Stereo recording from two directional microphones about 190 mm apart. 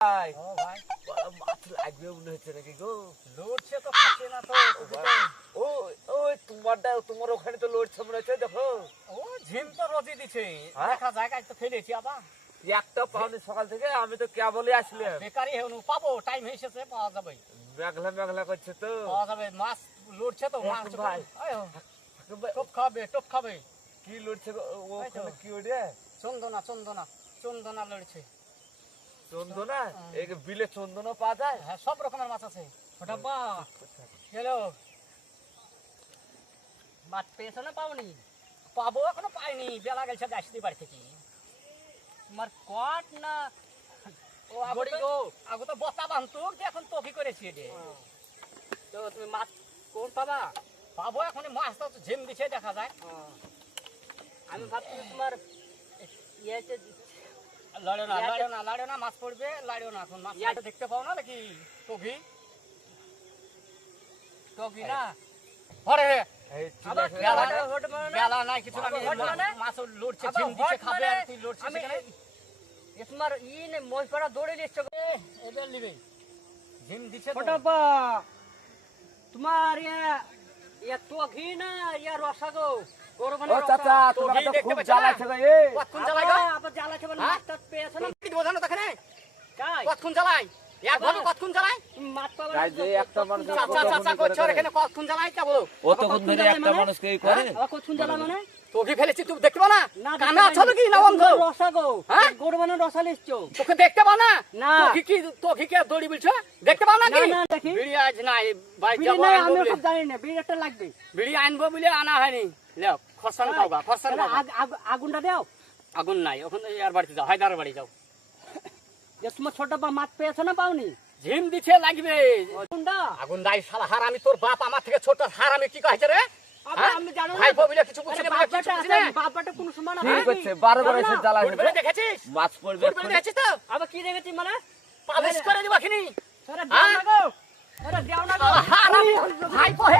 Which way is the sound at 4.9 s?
Centre (ahead or behind).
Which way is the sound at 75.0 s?
25° left (ahead or behind).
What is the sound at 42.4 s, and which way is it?
Speech, centre (ahead or behind).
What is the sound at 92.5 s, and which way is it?
Speech, 15° right (ahead or behind).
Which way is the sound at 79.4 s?
5° left (ahead or behind).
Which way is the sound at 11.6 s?
10° right (ahead or behind).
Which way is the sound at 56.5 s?
Centre (ahead or behind).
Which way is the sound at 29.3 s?
5° right (ahead or behind).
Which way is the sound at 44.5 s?
Centre (ahead or behind).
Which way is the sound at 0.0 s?
Centre (ahead or behind).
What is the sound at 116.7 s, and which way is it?
Speech, 5° right (ahead or behind).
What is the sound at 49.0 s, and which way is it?
A man's voice, centre (ahead or behind).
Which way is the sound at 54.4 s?
Centre (ahead or behind).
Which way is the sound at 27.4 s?
5° right (ahead or behind).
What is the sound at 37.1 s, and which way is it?
Speech, centre (ahead or behind).